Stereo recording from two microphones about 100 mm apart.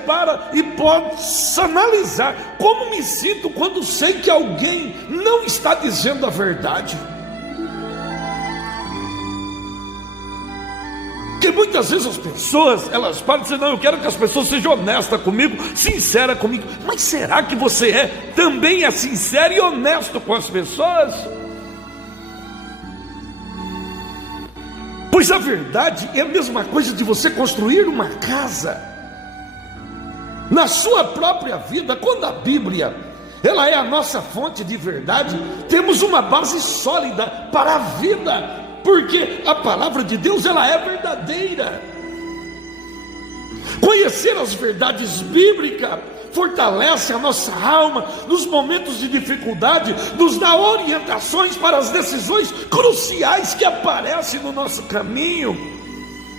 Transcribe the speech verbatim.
Para e possa analisar como me sinto quando sei que alguém não está dizendo a verdade. Porque muitas vezes as pessoas, elas param e dizem, não, eu quero que as pessoas sejam honestas comigo, sinceras comigo. Mas será que você é, também é sincero e honesto com as pessoas? Pois a verdade é a mesma coisa de você construir uma casa. Na sua própria vida, quando a Bíblia, ela é a nossa fonte de verdade, temos uma base sólida para a vida. Porque a palavra de Deus, ela é verdadeira. Conhecer as verdades bíblicas fortalece a nossa alma nos momentos de dificuldade, nos dá orientações para as decisões cruciais que aparecem no nosso caminho.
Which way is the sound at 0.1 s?
30° right (ahead or behind).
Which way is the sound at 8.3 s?
25° right (ahead or behind).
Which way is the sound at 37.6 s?
40° right (ahead or behind).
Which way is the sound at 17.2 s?
25° right (ahead or behind).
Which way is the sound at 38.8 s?
45° right (ahead or behind).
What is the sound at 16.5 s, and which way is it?
A man's voice, 40° right (ahead or behind).